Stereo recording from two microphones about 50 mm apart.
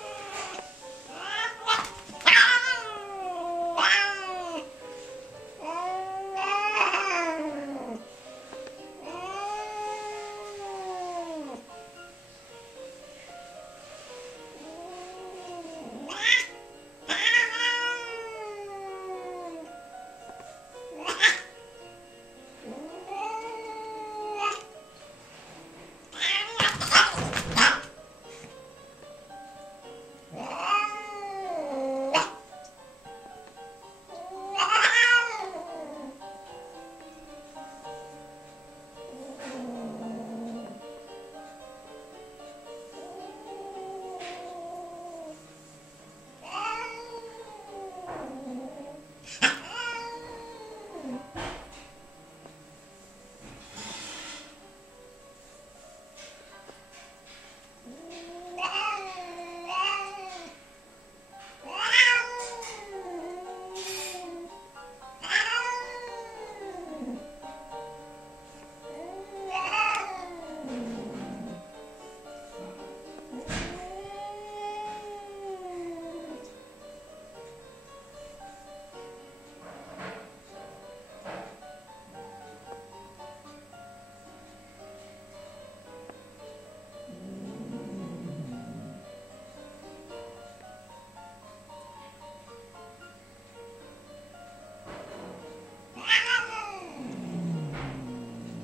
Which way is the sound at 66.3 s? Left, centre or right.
Centre.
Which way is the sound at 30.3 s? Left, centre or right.
Centre.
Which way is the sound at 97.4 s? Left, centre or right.
Right.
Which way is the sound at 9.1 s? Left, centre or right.
Centre.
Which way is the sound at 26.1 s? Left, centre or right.
Centre.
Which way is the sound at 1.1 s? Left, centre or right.
Centre.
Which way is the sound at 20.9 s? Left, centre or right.
Centre.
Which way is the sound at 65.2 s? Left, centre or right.
Centre.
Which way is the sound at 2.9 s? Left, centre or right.
Centre.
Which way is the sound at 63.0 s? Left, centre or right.
Centre.